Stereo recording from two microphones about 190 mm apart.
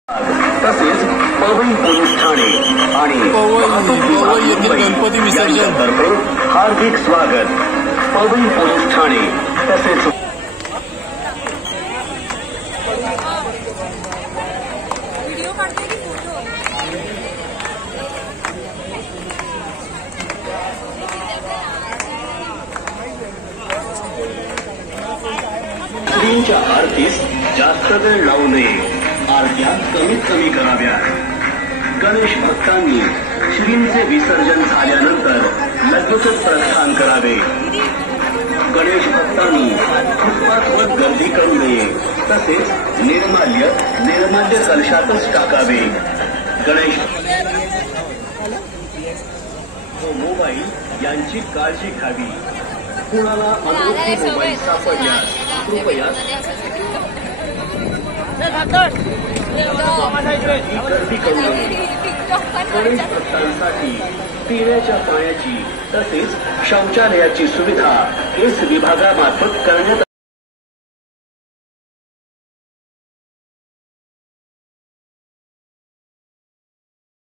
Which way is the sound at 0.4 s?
10° left (ahead or behind).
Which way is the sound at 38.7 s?
65° left (ahead or behind).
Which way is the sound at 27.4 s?
60° left (ahead or behind).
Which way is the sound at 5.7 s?
15° left (ahead or behind).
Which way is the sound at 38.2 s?
70° left (ahead or behind).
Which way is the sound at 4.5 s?
30° right (ahead or behind).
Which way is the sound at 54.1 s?
55° left (ahead or behind).